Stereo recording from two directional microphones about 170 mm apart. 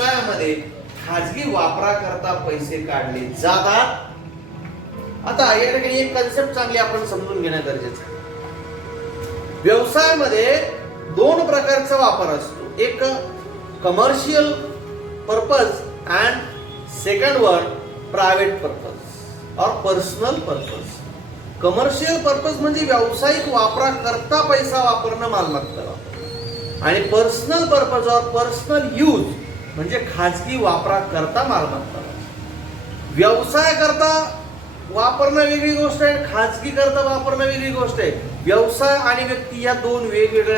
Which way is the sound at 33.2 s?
15° right (ahead or behind).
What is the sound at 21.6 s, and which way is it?
A man's voice, 15° right (ahead or behind).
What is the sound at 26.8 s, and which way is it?
A man's voice, 15° right (ahead or behind).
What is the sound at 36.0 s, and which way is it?
A man's voice, 15° right (ahead or behind).